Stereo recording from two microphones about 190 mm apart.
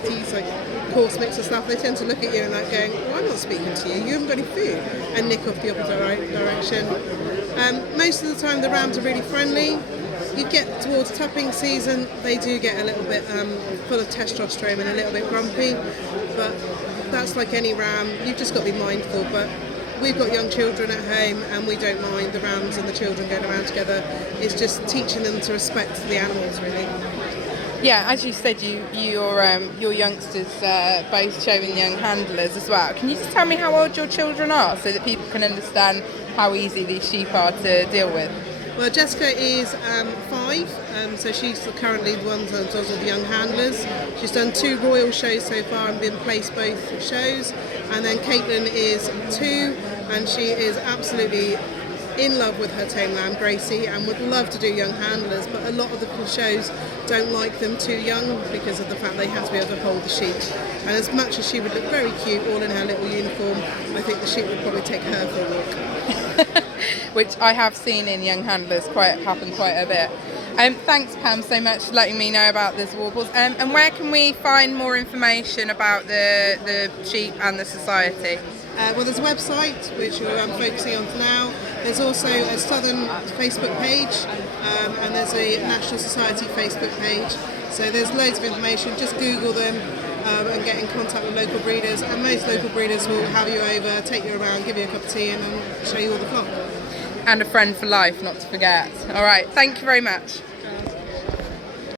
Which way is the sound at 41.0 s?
55° left (ahead or behind).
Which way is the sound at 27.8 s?
10° left (ahead or behind).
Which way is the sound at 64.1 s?
50° left (ahead or behind).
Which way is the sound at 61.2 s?
50° left (ahead or behind).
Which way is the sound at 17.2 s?
55° left (ahead or behind).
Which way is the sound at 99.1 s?
Centre (ahead or behind).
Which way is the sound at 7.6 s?
55° left (ahead or behind).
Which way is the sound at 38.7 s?
55° left (ahead or behind).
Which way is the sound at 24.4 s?
55° left (ahead or behind).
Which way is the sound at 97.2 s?
5° left (ahead or behind).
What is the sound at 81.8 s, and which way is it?
Speech, 40° left (ahead or behind).